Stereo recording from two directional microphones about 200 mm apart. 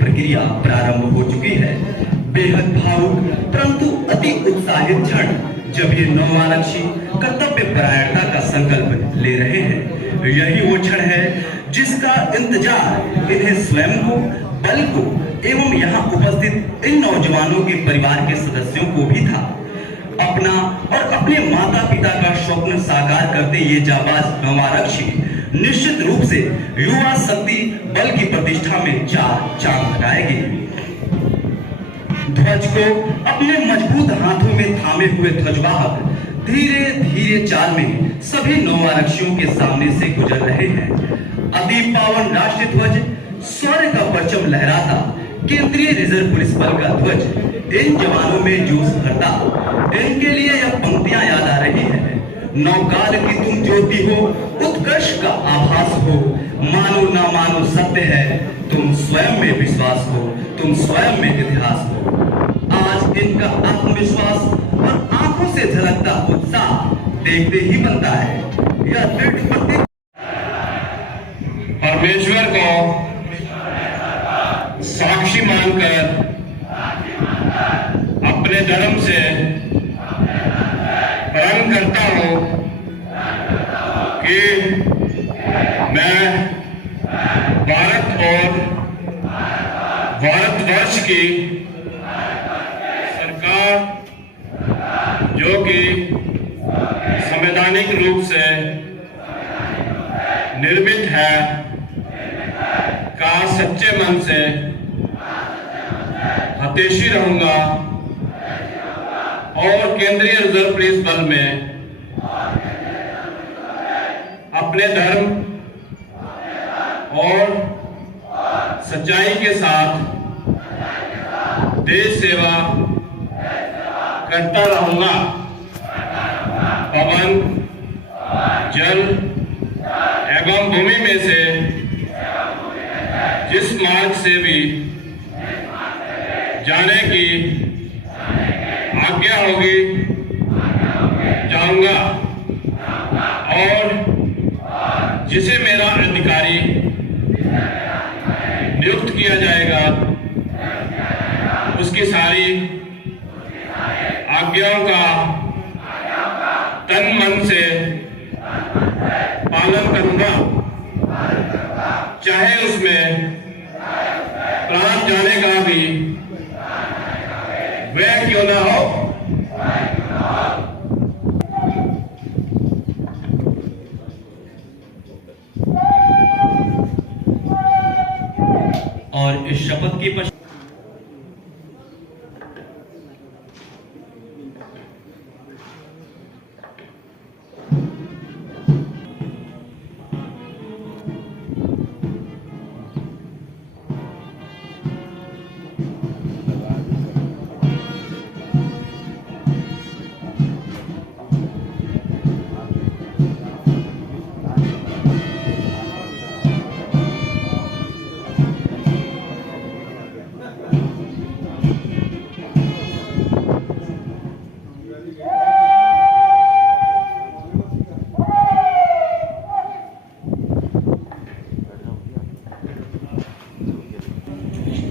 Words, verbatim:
प्रक्रिया प्रारंभ हो चुकी है। बेहद भावुक परंतु अति उत्साहित क्षण जब ये नवआरक्षी कर्तव्य परायणता का संकल्प ले रहे हैं। यही वो क्षण है जिसका इंतजार इन्हें स्वयं को, बल को एवं यहाँ उपस्थित इन नौजवानों के परिवार के सदस्यों को भी था। अपना और अपने माता पिता का स्वप्न साकार करते ये जाबाज नवआरक्षी निश्चित रूप से युवा शक्ति बल की प्रतिष्ठा में चार चांद लगाएगी। ध्वज को अपने मजबूत हाथों में थामे हुए ध्वजवाहक धीरे धीरे चाल में सभी नवआरक्षियों के सामने से गुजर रहे हैं। अति पावन राष्ट्रीय ध्वज शौर्य का परचम लहराता, केंद्रीय रिजर्व पुलिस बल का ध्वज इन जवानों में जोश भरता। इनके लिए यह पंक्तियां याद आ रही है। नौकाल की तुम ज्योति हो, उत्कर्ष का आभास हो, मानो ना मानो सत्य है, तुम स्वयं में विश्वास हो, तुम स्वयं में इतिहास हो। आज इनका आत्मविश्वास और आंखों से झलकता उत्साह देखते ही बनता है। यह दृढ़ प्रतीक परमेश्वर को साक्षी मानकर अपने धर्म से प्रण करता हूं कि मैं भारत और भारतवर्ष की सरकार, जो कि संवैधानिक रूप से निर्मित है, का सच्चे मन से हितैषी रहूंगा और केंद्रीय रिजर्व पुलिस बल में अपने धर्म और सच्चाई के साथ देश सेवा करता रहूंगा। पवन, जल एवं भूमि में से जिस मार्ग से भी जाने की आज्ञा होगी जाऊंगा और जिसे मेरा अधिकारी नियुक्त किया जाएगा उसकी सारी आज्ञाओं का तन मन से पालन करूंगा, चाहे उसमें प्राण जाने का भी वह क्यों ना हो। और इस शपथ के पश्चात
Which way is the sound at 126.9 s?
60° left (ahead or behind).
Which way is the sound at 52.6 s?
60° left (ahead or behind).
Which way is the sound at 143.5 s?
60° left (ahead or behind).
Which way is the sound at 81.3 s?
75° left (ahead or behind).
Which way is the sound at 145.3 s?
60° left (ahead or behind).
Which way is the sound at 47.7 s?
55° left (ahead or behind).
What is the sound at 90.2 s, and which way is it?
A man's voice, 70° left (ahead or behind).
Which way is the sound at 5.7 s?
55° left (ahead or behind).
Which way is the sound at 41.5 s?
55° left (ahead or behind).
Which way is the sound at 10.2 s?
60° left (ahead or behind).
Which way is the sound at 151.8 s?
60° left (ahead or behind).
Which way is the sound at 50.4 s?
55° left (ahead or behind).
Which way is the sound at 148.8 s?
60° left (ahead or behind).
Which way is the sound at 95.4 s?
70° left (ahead or behind).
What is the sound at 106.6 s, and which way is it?
A man's voice, 65° left (ahead or behind).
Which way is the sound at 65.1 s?
55° left (ahead or behind).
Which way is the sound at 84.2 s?
70° left (ahead or behind).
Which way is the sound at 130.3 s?
60° left (ahead or behind).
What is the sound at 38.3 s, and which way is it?
Speech, 55° left (ahead or behind).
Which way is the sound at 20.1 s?
55° left (ahead or behind).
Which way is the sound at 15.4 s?
55° left (ahead or behind).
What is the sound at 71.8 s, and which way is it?
Speech, 60° left (ahead or behind).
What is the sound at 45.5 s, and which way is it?
A man's voice, 60° left (ahead or behind).